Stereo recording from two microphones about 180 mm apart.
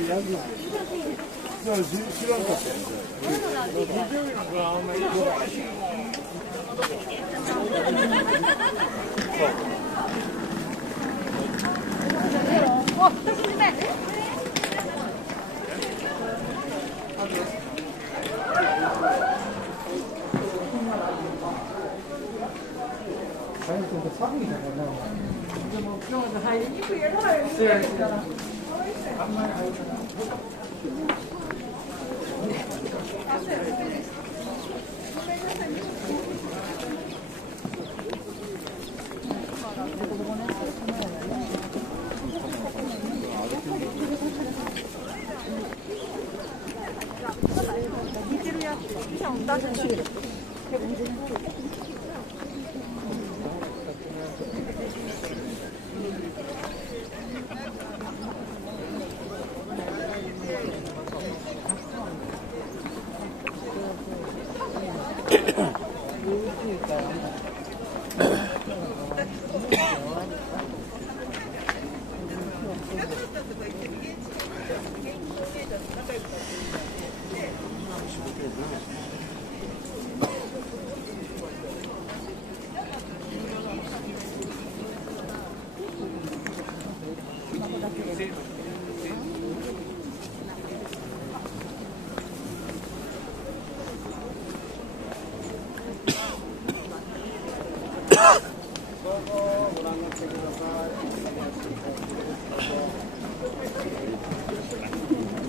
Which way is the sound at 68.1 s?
25° right (ahead or behind).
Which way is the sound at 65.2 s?
10° right (ahead or behind).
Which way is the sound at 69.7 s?
35° right (ahead or behind).